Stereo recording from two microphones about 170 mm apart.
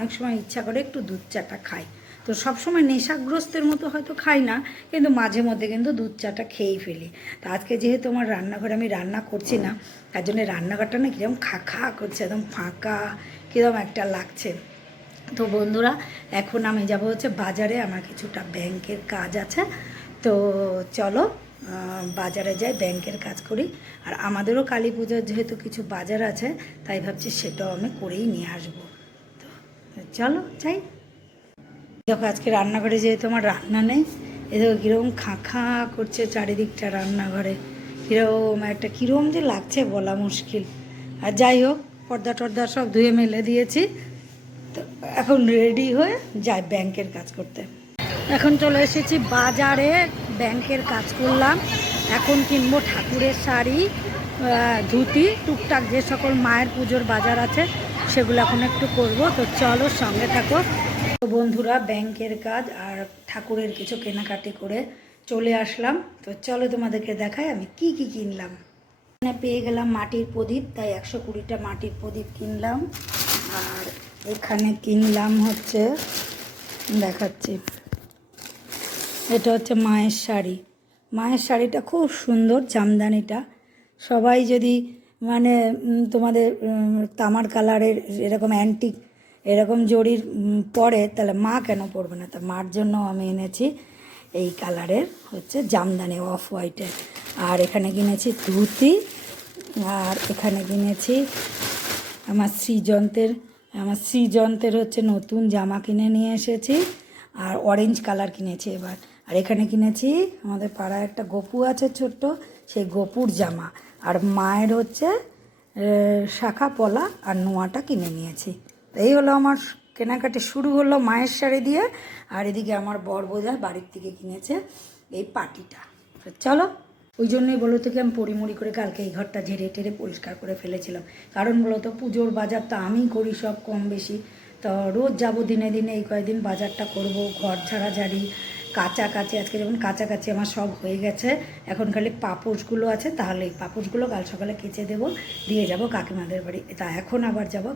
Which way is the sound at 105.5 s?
10° right (ahead or behind).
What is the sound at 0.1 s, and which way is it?
A woman's voice, 5° right (ahead or behind).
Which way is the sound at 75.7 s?
15° right (ahead or behind).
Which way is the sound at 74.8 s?
45° right (ahead or behind).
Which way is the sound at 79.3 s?
5° left (ahead or behind).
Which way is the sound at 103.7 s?
5° right (ahead or behind).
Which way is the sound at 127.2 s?
15° right (ahead or behind).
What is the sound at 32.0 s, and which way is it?
A woman's voice, 10° right (ahead or behind).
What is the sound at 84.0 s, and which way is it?
A woman's voice, 25° left (ahead or behind).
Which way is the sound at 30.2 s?
10° right (ahead or behind).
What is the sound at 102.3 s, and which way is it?
A woman's voice, centre (ahead or behind).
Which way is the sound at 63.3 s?
10° right (ahead or behind).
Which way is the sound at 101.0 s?
5° right (ahead or behind).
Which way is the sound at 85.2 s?
15° right (ahead or behind).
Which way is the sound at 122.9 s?
10° right (ahead or behind).